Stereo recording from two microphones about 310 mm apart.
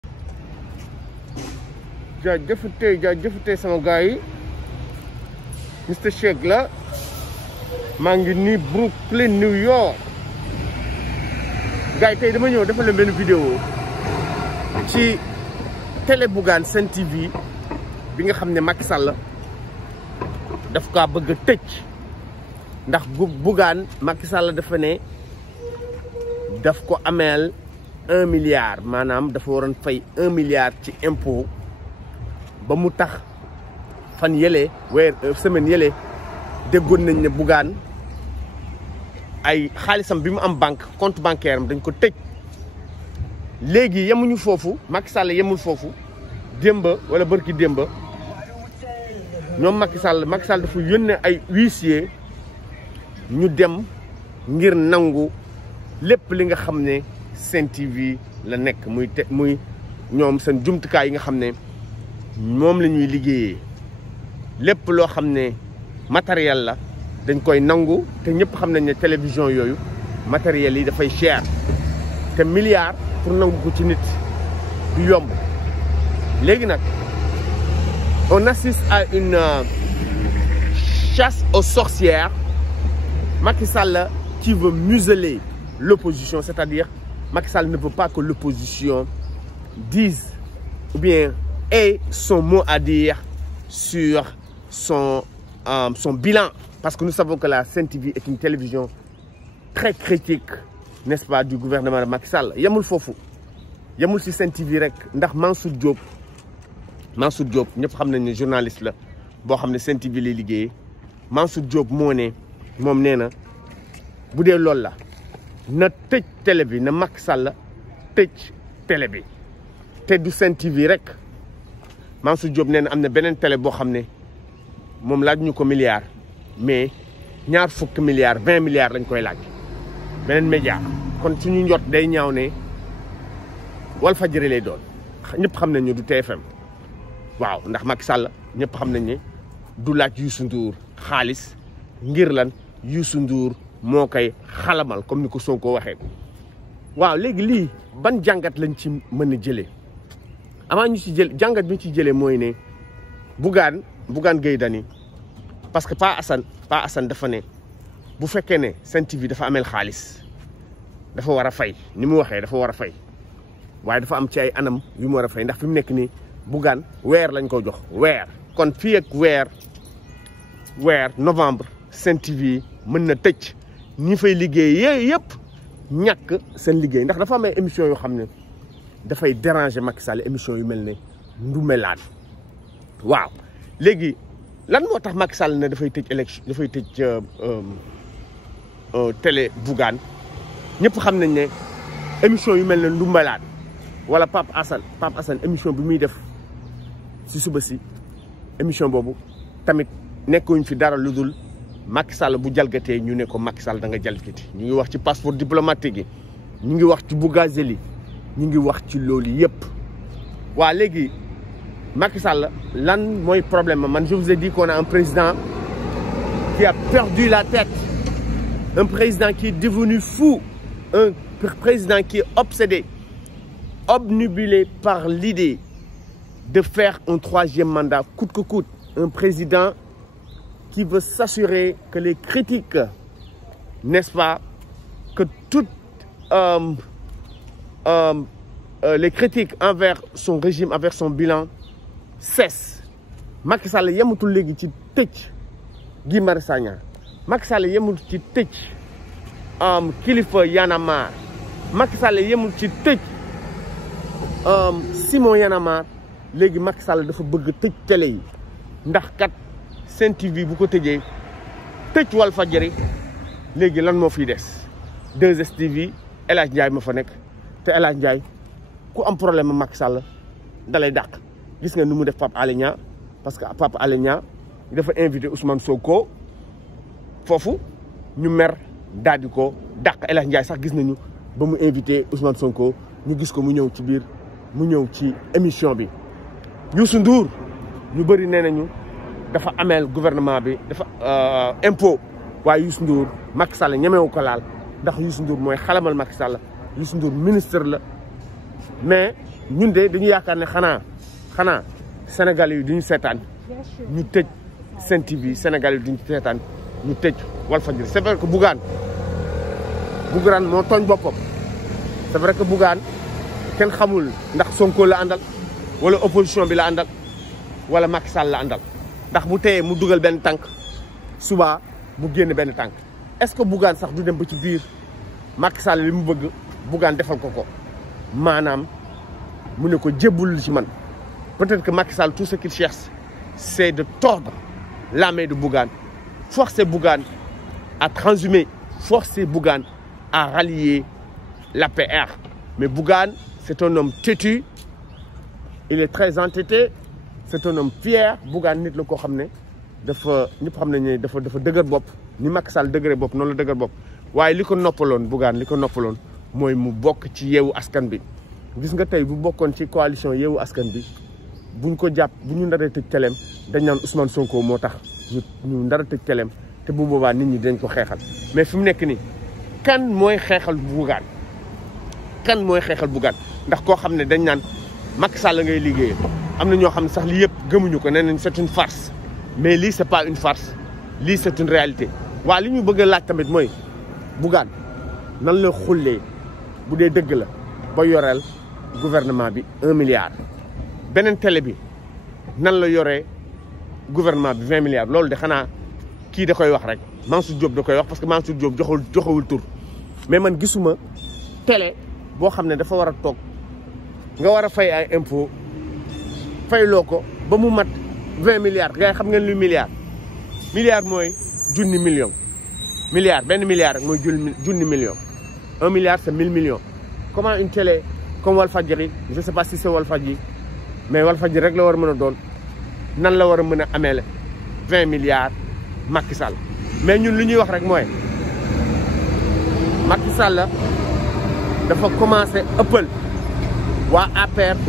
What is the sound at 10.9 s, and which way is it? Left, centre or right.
Vehicle, left.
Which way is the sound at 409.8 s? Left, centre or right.
Left.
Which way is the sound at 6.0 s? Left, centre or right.
Centre.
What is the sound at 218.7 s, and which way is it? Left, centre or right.
Speech, centre.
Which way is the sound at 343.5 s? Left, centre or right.
Centre.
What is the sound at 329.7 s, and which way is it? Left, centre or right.
A man's voice, centre.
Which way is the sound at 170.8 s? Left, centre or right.
Centre.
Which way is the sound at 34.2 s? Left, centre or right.
Centre.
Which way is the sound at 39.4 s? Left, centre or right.
Centre.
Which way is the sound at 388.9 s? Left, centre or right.
Centre.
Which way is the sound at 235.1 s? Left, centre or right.
Centre.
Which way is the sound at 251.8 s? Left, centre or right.
Centre.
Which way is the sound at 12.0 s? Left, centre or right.
Centre.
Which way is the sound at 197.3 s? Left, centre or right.
Centre.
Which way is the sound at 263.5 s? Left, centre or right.
Centre.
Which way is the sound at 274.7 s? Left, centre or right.
Centre.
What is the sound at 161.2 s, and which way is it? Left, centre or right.
Speech, centre.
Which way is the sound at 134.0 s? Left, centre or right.
Centre.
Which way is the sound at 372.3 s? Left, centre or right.
Centre.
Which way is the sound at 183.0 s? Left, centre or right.
Centre.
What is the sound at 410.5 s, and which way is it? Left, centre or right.
Speech, centre.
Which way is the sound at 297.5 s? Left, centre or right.
Centre.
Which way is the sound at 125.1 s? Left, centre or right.
Centre.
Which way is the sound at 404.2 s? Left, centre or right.
Centre.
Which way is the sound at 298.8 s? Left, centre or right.
Centre.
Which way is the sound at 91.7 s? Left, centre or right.
Centre.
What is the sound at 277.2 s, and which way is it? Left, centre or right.
A man's voice, centre.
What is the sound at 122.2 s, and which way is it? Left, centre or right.
Speech, centre.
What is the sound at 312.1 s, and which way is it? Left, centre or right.
Speech, centre.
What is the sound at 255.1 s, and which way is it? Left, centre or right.
Speech, centre.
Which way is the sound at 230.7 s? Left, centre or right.
Centre.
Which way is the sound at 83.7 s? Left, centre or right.
Centre.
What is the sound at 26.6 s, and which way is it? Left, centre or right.
Speech, centre.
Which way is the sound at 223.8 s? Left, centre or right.
Centre.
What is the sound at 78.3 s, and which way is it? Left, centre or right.
Speech, centre.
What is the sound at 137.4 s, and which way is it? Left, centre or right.
Speech, centre.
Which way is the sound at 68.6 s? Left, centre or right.
Centre.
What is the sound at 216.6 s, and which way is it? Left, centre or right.
Speech, centre.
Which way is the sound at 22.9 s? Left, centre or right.
Centre.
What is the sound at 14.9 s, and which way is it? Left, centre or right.
Speech, centre.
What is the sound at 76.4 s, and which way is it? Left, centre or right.
Speech, centre.